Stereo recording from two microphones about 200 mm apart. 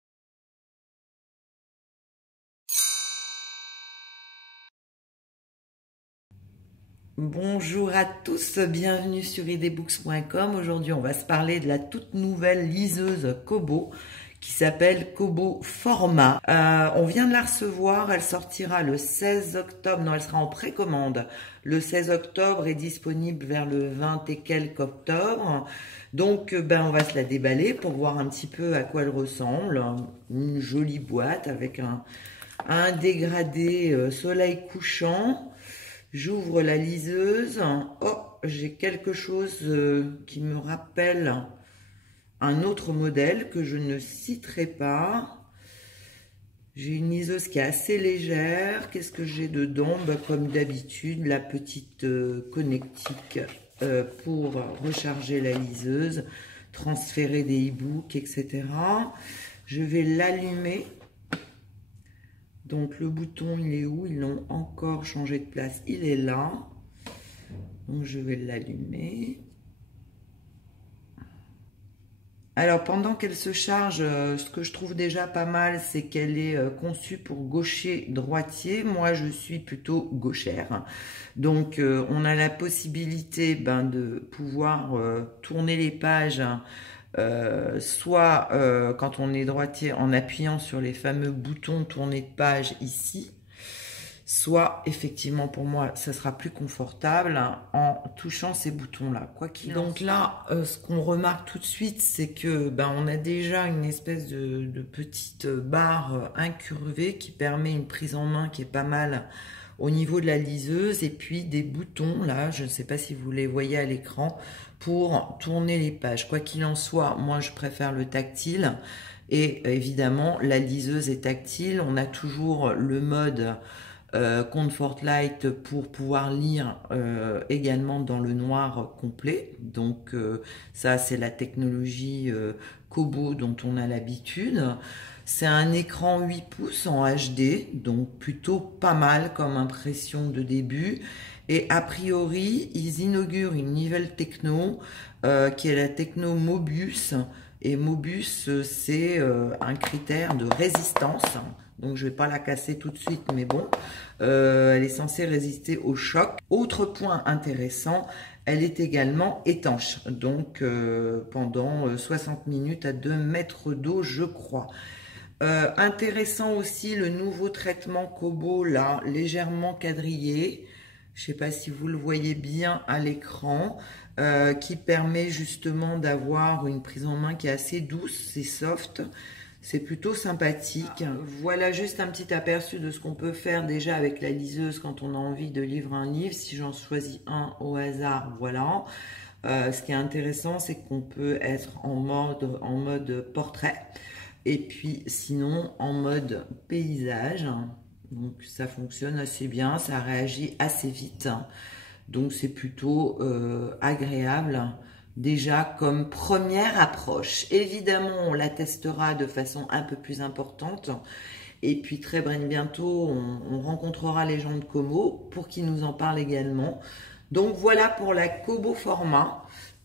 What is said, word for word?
Bonjour à tous, bienvenue sur idebooks point com. Aujourd'hui, on va se parler de la toute nouvelle liseuse Kobo qui s'appelle Kobo Format. Euh, on vient de la recevoir, elle sortira le seize octobre, non, elle sera en précommande le seize octobre et disponible vers le vingt et quelques octobre. Donc, ben, on va se la déballer pour voir un petit peu à quoi elle ressemble. Une jolie boîte avec un, un dégradé euh, soleil couchant. J'ouvre la liseuse. Oh, j'ai quelque chose euh, qui me rappelle un autre modèle que je ne citerai pas. J'ai une liseuse qui est assez légère. Qu'est-ce que j'ai dedans? Bah, comme d'habitude, la petite euh, connectique euh, pour recharger la liseuse, transférer des e-books, et cetera. Je vais l'allumer. Donc le bouton, il est où? Ils l'ont encore changé de place. Il est là. Donc je vais l'allumer. Alors pendant qu'elle se charge, ce que je trouve déjà pas mal, c'est qu'elle est conçue pour gaucher droitier. Moi, je suis plutôt gauchère. Donc on a la possibilité ben, de pouvoir euh, tourner les pages. Euh, soit euh, quand on est droitier en appuyant sur les fameux boutons tourner de page ici, soit effectivement pour moi ça sera plus confortable hein, en touchant ces boutons là, quoi qu'il en soit. Donc là euh, ce qu'on remarque tout de suite, c'est que ben, on a déjà une espèce de, de petite barre incurvée qui permet une prise en main qui est pas mal au niveau de la liseuse, et puis des boutons là, je ne sais pas si vous les voyez à l'écran, pour tourner les pages. Quoi qu'il en soit, moi je préfère le tactile, et évidemment la liseuse est tactile. On a toujours le mode euh, Comfort Light pour pouvoir lire euh, également dans le noir complet. Donc euh, ça c'est la technologie euh, Kobo dont on a l'habitude. C'est un écran huit pouces en H D, donc plutôt pas mal comme impression de début. Et a priori, ils inaugurent une nouvelle techno euh, qui est la techno Mobius. Et Mobius, c'est euh, un critère de résistance. Donc je ne vais pas la casser tout de suite, mais bon, euh, elle est censée résister au choc. Autre point intéressant, elle est également étanche. Donc euh, pendant soixante minutes à deux mètres d'eau, je crois. Euh, intéressant aussi le nouveau traitement Kobo, là, légèrement quadrillé. Je ne sais pas si vous le voyez bien à l'écran, euh, qui permet justement d'avoir une prise en main qui est assez douce, c'est soft, c'est plutôt sympathique. Voilà juste un petit aperçu de ce qu'on peut faire déjà avec la liseuse quand on a envie de lire un livre. Si j'en choisis un au hasard, voilà. Euh, ce qui est intéressant, c'est qu'on peut être en mode, en mode portrait. Et puis sinon en mode paysage, donc ça fonctionne assez bien, ça réagit assez vite, donc c'est plutôt euh, agréable déjà comme première approche. Évidemment on la testera de façon un peu plus importante, et puis très bientôt on, on rencontrera les gens de Kobo pour qu'ils nous en parlent également. Donc voilà pour la Kobo Format.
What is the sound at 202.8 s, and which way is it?
Speech, 50° left (ahead or behind).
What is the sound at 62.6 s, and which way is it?
Speech, 50° left (ahead or behind).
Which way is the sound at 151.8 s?
55° left (ahead or behind).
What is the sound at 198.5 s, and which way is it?
Speech, 45° left (ahead or behind).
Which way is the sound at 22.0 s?
50° left (ahead or behind).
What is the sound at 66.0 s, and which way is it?
Speech, 50° left (ahead or behind).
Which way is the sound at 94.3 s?
55° left (ahead or behind).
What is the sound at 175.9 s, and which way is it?
Speech, 55° left (ahead or behind).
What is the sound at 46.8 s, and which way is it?
Speech, 50° left (ahead or behind).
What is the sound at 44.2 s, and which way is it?
Speech, 50° left (ahead or behind).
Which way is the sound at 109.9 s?
55° left (ahead or behind).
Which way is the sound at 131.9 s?
55° left (ahead or behind).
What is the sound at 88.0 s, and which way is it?
Speech, 55° left (ahead or behind).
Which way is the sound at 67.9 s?
50° left (ahead or behind).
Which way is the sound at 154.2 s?
60° left (ahead or behind).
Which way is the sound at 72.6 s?
50° left (ahead or behind).